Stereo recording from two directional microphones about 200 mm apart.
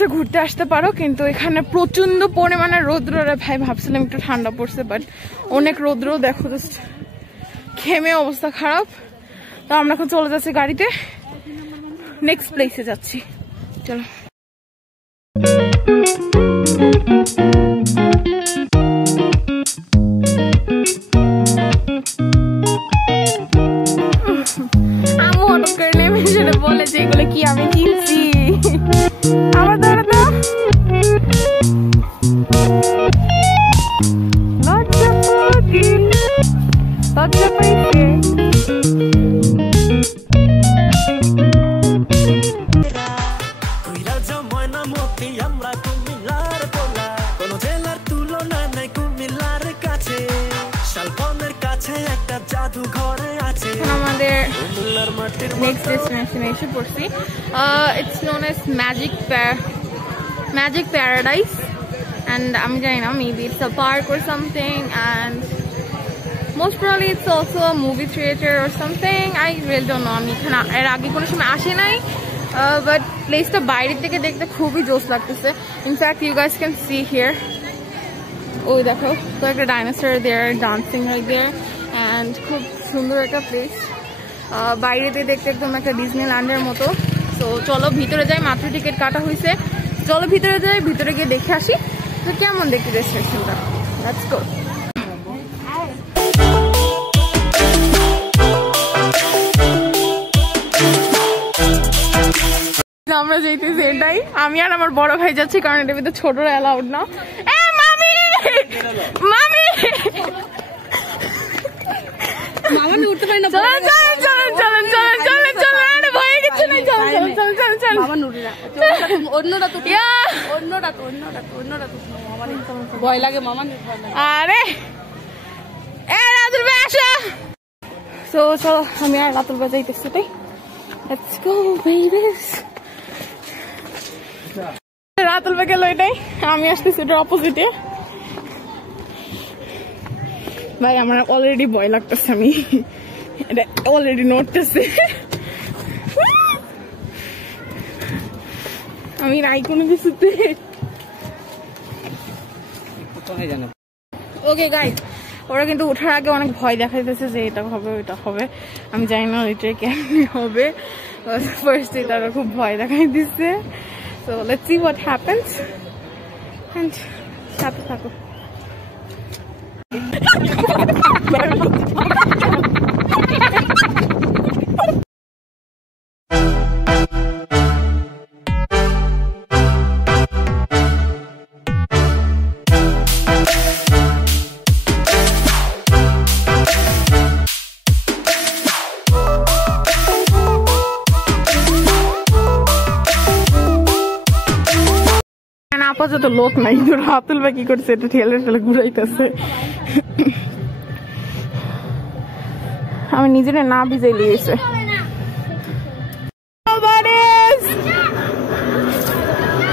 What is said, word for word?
ঘুরতে আসতে পারো, কিন্তু এখানে প্রচন্ড পরিমাণে রৌদ্র রে ভাই। ভাবছিলাম একটু ঠান্ডা পড়ছে, বাট অনেক রৌদ্র, দেখো জাস্ট ঘেমে অবস্থা খারাপ। তো আমরা এখন চলে যাচ্ছি গাড়িতে, নেক্সট প্লেসে যাচ্ছি, চলো। আমু হঠাৎ করে নেমে সেটা বলে যে এগুলো কি আমি কিনছি, আমার দাঁড়া দাও। লজ্জা পাইছে। নেক্সট ডেস্টিনেশনে এসে পড়ছি, it's known as magic magic paradise, and আমি জানি না, maybe it's a park or something, and most probably it's also a movie theater or something. I really don't know. আমি এখানে এর আগে কোনো সময় আসে নাই, বাট প্লেসটা বাইরের থেকে দেখতে খুবই জোস লাগতেছে। In fact you guys can see here, ওই দেখো তো একটা dinosaur there dancing right there, and খুব সুন্দর একটা প্লেস। বাইরেতে দেখতে একদম একটা ডিজনিল্যান্ডের মতো। তো চলো ভিতরে যাই, মাত্র টিকিট কাটা হয়েছে, চলো ভিতরে যাই, ভিতরে গিয়ে দেখে আসি তো কেমন দেখতে ডেস্টিনেশনটা। Let's go. আমরা যাইতেছি এটাই, আমি আর আমার বড় ভাই যাচ্ছি, কারণ এটা ভিতরে ছোটরা অ্যালাউড না। এ মামি মামি মামা আমি উঠতে পারি না, চলেন চলেন চলেন চলেন চলেন চলেন চলেন, আরে ভয় কিছু নাই, চলেন চলেন চলেন চলেন চলেন মামা উঠে না, অন্যটা তো অন্যটা তো অন্যটা তো অন্যটা তো মামা ভয় লাগে, মামা ভয় লাগে। আরে এ রাতুল ভাই আসো। সো চলো আমি আর রাতুল ভাই যাইতেছি, তাই লেটস গো বেবিস। রাতুল ভাই গেল এটাই, আমি আসতেছি এটার অপোজিটে। ভাই আমার অলরেডি ভয় লাগতেছে, আমি এটা অলরেডি নড়তেছে, আমি নাই কোনো কিছুতে। ওকে গাইস, ওরা কিন্তু ওঠার আগে অনেক ভয় দেখাইতেছে যে এটা হবে ওইটা হবে, আমি জানি না এটা কেমনি হবে, ফার্স্টে তারা খুব ভয় দেখাই দিচ্ছে। So let's see what happens, and সাথে থাকো। আপাতত লোক নাই, রাতুল ভাই কি করছে এটা ঠেলে ঠেলে ঘুরাইতেছে। আমি নিজেরা না ভিজাই লিয়েছে।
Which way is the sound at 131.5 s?
25° left (ahead or behind).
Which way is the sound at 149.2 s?
50° left (ahead or behind).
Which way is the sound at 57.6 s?
5° left (ahead or behind).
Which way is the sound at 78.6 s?
25° left (ahead or behind).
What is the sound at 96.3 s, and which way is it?
Music, centre (ahead or behind).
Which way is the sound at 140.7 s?
40° left (ahead or behind).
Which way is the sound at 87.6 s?
Centre (ahead or behind).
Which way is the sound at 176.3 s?
Centre (ahead or behind).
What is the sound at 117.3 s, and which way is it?
A woman's voice, 15° left (ahead or behind).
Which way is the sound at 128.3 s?
5° left (ahead or behind).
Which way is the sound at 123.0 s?
30° left (ahead or behind).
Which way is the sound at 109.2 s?
5° left (ahead or behind).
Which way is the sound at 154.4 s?
30° left (ahead or behind).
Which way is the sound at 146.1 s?
45° left (ahead or behind).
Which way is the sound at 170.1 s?
5° left (ahead or behind).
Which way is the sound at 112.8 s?
55° left (ahead or behind).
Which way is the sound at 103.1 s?
20° right (ahead or behind).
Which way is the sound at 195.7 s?
10° left (ahead or behind).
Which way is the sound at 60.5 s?
5° left (ahead or behind).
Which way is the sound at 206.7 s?
10° left (ahead or behind).